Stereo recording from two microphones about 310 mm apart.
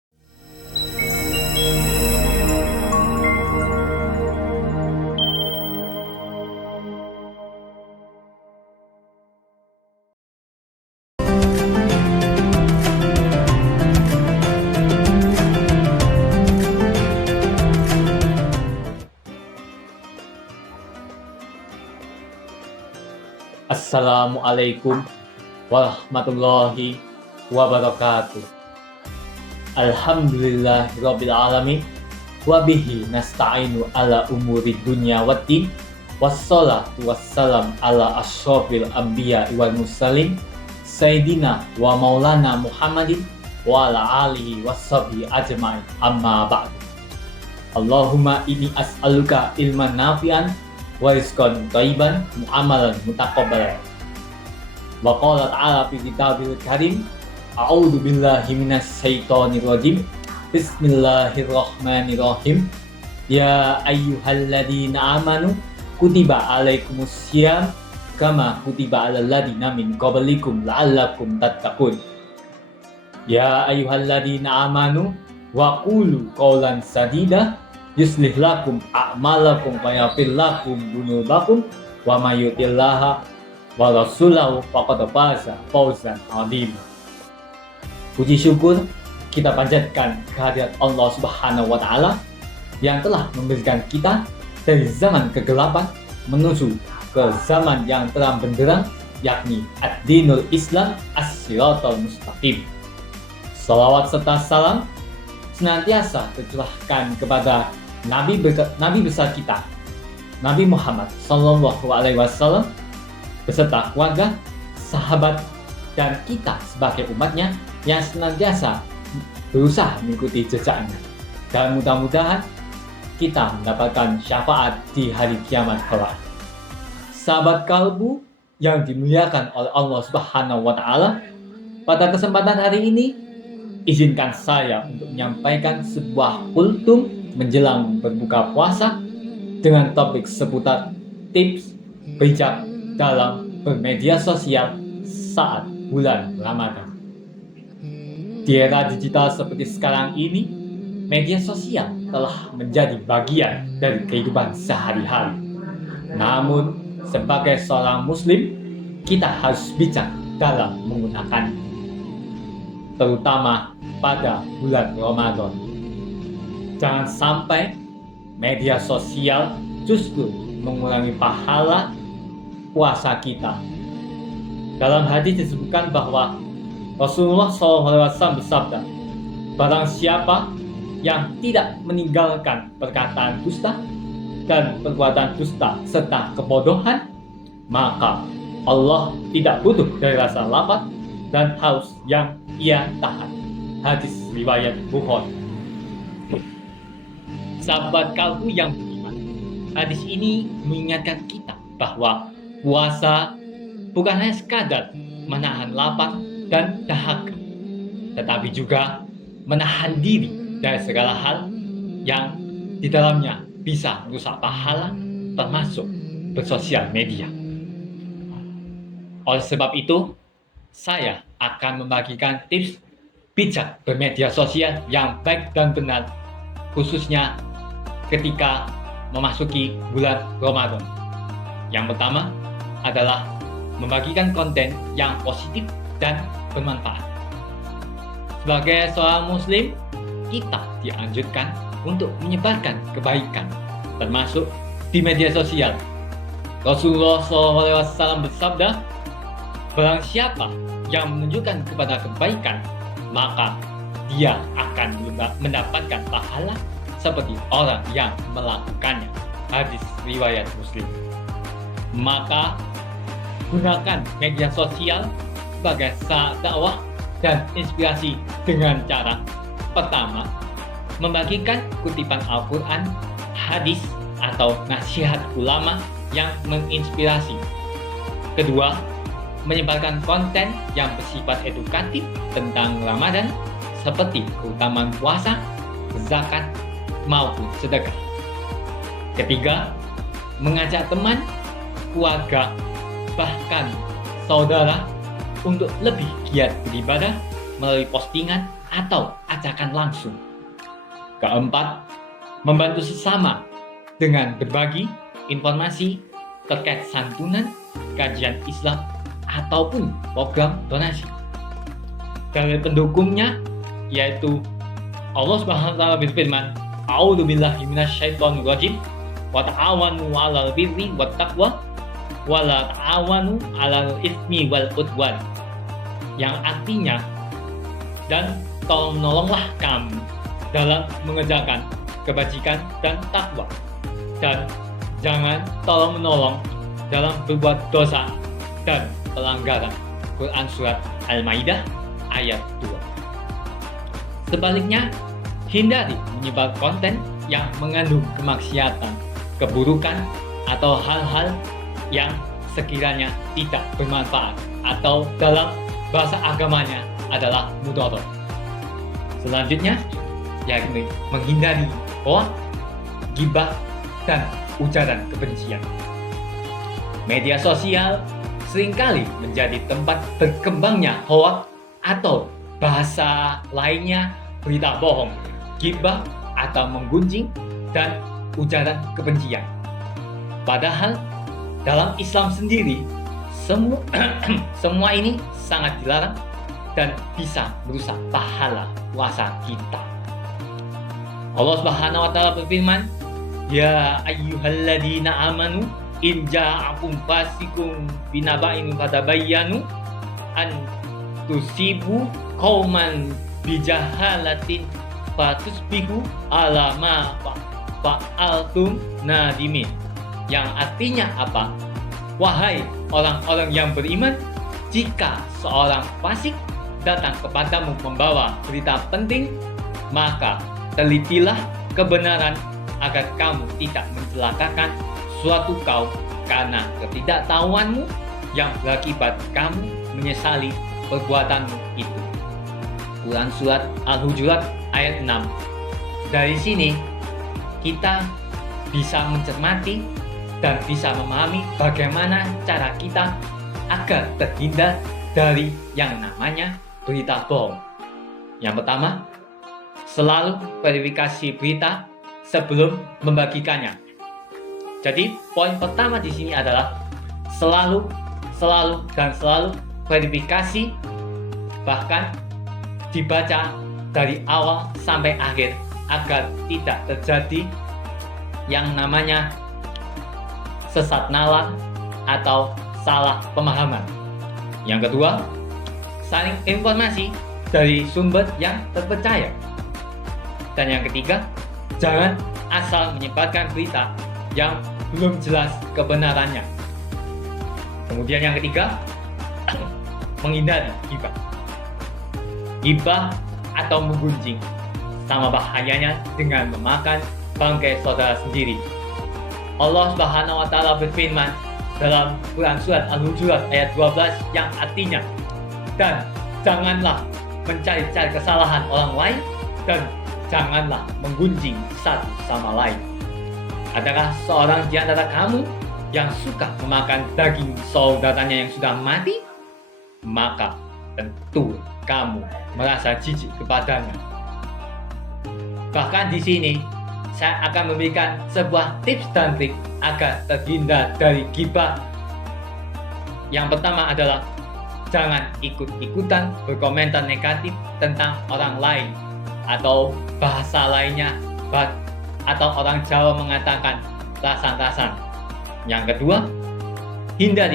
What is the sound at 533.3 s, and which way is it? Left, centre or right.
Speech, left.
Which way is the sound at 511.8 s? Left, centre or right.
Left.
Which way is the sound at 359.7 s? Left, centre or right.
Left.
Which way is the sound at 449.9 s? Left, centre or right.
Left.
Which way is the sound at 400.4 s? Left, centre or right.
Left.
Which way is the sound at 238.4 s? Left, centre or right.
Left.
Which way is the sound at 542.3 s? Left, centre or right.
Left.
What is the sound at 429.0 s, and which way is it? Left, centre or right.
Speech, left.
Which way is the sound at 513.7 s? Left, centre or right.
Left.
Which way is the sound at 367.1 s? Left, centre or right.
Left.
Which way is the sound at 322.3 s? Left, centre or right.
Left.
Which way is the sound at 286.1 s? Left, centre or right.
Left.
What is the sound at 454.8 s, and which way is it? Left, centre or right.
Speech, left.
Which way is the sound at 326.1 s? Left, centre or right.
Left.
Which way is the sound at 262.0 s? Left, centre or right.
Left.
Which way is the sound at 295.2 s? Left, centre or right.
Centre.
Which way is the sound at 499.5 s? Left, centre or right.
Left.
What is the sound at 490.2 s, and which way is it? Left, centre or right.
Speech, left.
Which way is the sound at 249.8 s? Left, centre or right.
Left.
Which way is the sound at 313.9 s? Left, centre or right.
Left.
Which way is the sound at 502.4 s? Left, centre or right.
Left.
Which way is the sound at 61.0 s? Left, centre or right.
Centre.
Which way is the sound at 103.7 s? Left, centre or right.
Centre.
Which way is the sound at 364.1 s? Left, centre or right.
Left.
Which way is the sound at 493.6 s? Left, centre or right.
Left.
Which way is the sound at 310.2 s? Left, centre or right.
Left.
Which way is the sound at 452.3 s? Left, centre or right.
Left.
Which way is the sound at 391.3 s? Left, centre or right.
Left.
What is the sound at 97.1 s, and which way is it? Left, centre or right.
Speech, centre.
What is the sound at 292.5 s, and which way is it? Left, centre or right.
Music, centre.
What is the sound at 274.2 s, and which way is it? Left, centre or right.
Speech, left.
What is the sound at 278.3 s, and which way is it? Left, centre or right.
Speech, centre.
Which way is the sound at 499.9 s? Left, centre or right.
Left.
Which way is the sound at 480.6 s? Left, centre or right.
Left.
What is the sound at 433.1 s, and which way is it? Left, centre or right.
Speech, left.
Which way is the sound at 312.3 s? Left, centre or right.
Left.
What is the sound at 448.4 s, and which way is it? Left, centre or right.
Speech, left.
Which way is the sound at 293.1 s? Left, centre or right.
Left.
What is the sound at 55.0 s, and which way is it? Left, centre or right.
Speech, centre.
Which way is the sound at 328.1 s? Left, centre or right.
Left.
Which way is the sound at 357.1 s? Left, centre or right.
Left.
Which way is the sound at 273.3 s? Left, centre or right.
Left.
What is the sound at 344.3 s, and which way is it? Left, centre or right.
Speech, centre.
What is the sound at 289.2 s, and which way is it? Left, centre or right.
Speech, left.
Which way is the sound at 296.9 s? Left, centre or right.
Left.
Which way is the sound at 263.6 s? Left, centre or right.
Left.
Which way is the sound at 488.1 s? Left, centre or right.
Left.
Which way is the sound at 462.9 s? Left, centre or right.
Left.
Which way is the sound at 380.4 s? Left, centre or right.
Left.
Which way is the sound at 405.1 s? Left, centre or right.
Left.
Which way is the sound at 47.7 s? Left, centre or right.
Centre.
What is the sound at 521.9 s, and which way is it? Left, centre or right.
Speech, left.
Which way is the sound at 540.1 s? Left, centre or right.
Left.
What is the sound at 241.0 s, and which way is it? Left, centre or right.
Speech, left.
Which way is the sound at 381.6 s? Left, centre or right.
Left.